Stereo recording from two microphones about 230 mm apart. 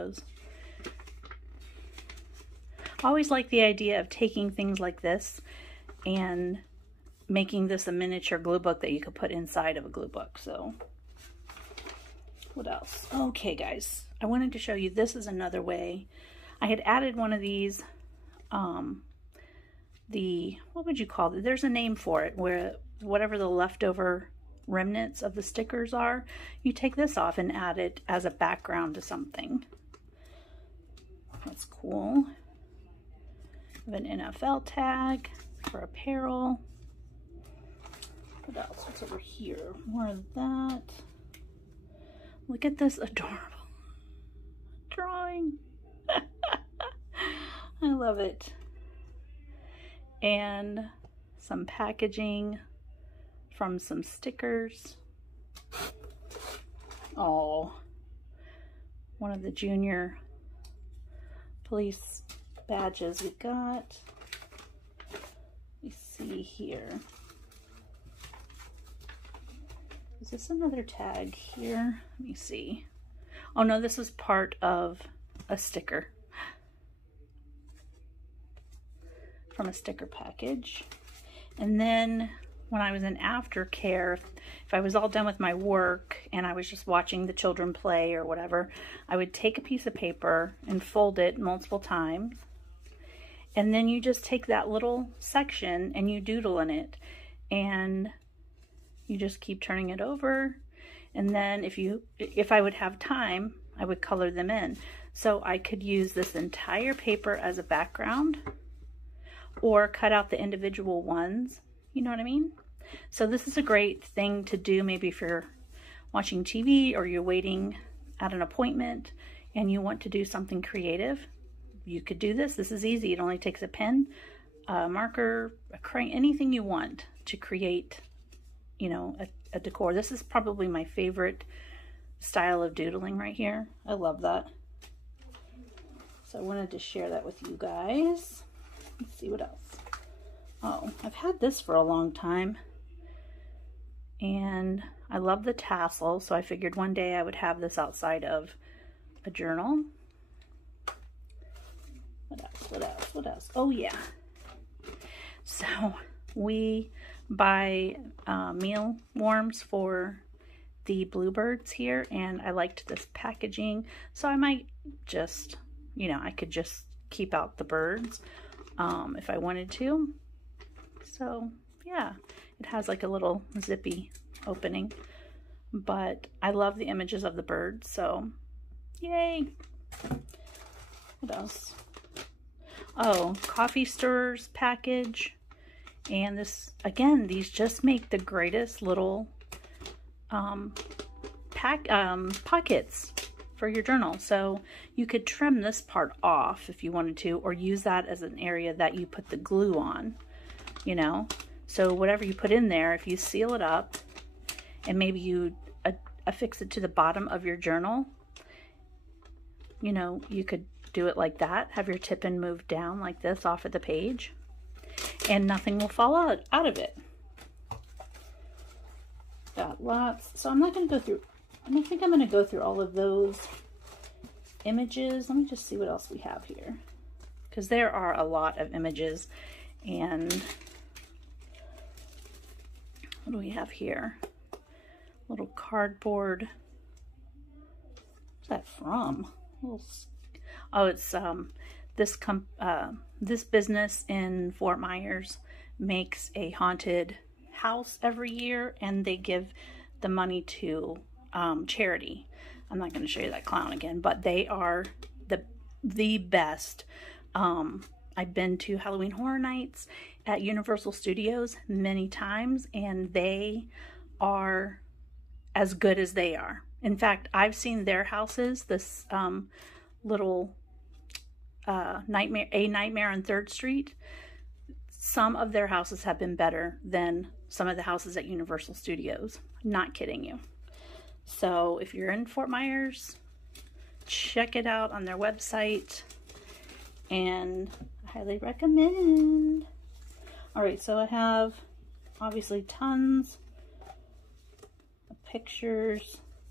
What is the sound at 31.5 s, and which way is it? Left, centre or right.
Speech, centre.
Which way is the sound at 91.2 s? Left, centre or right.
Centre.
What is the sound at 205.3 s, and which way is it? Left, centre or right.
Speech, centre.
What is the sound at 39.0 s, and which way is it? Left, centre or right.
Speech, centre.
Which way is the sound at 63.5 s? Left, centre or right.
Left.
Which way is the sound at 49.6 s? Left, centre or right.
Centre.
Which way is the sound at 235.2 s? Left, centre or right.
Centre.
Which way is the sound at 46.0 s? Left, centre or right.
Centre.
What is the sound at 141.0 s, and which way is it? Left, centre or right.
Speech, centre.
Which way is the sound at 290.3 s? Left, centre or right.
Centre.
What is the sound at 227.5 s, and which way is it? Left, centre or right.
Speech, centre.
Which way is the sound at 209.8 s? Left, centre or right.
Centre.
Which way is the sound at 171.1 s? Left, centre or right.
Centre.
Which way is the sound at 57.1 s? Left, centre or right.
Centre.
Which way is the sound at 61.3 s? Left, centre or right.
Centre.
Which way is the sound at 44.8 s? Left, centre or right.
Centre.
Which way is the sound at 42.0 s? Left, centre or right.
Centre.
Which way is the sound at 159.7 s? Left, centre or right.
Centre.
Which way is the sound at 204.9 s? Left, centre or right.
Centre.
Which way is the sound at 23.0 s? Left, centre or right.
Centre.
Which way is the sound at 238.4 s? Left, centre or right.
Centre.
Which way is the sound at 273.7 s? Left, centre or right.
Centre.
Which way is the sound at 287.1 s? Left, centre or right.
Centre.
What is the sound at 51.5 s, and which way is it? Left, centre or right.
A woman's voice, centre.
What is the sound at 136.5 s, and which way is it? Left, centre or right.
Speech, centre.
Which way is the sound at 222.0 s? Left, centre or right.
Left.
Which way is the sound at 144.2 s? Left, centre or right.
Centre.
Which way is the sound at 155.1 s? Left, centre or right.
Centre.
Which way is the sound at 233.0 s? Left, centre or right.
Centre.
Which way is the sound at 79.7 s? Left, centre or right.
Centre.